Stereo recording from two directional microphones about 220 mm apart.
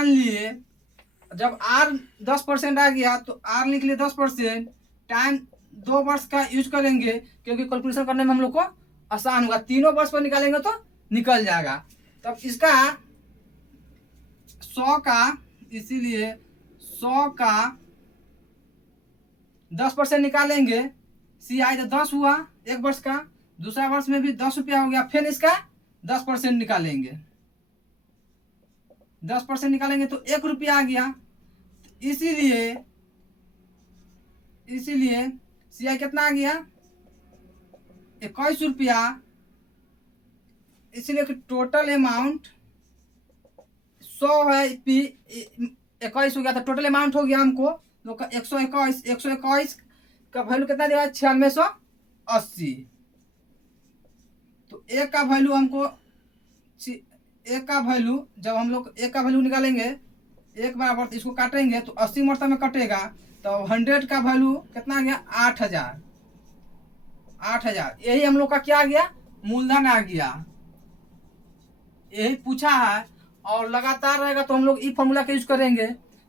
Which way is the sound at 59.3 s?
Centre (ahead or behind).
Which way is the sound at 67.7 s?
Centre (ahead or behind).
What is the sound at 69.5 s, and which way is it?
A man's voice, 30° right (ahead or behind).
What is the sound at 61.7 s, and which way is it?
Speech, centre (ahead or behind).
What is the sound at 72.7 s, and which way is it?
Speech, centre (ahead or behind).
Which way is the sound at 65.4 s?
Centre (ahead or behind).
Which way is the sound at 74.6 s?
15° left (ahead or behind).